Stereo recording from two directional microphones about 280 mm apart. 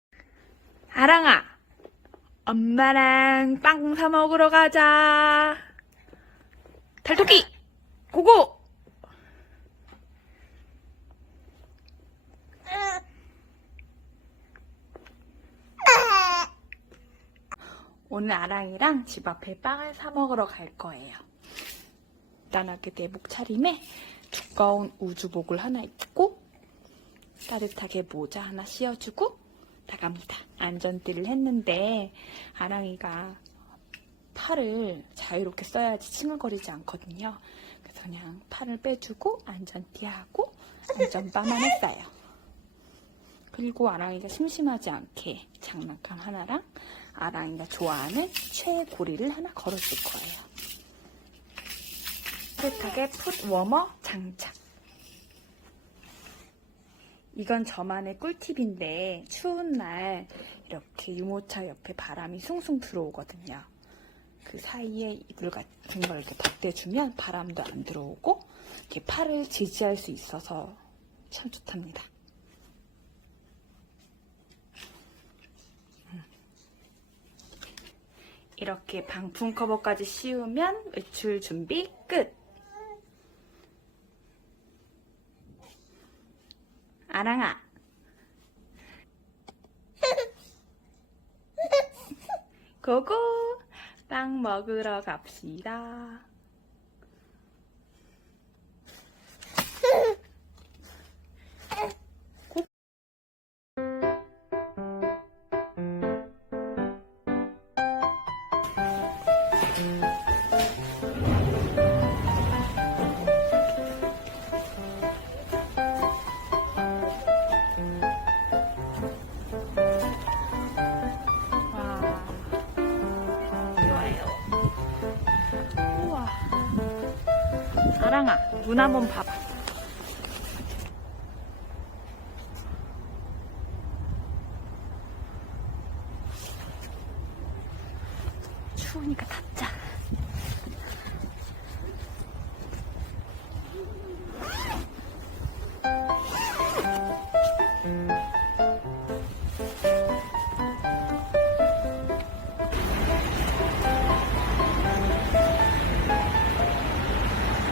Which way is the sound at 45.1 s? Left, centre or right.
Centre.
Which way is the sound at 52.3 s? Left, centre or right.
Centre.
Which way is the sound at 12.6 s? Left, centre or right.
Centre.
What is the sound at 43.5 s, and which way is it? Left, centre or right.
A woman's voice, centre.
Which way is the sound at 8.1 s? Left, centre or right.
Centre.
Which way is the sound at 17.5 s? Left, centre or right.
Centre.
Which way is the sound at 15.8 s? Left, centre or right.
Centre.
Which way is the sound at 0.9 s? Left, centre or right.
Centre.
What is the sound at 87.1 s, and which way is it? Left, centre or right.
Speech, centre.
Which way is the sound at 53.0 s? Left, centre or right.
Centre.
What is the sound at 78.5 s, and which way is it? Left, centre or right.
A woman's voice, centre.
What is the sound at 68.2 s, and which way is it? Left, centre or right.
A woman's voice, centre.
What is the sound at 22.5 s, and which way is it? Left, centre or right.
A woman's voice, centre.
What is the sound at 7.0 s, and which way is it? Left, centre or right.
Speech, centre.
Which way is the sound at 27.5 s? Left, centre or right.
Centre.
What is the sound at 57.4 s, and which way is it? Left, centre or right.
A woman's voice, centre.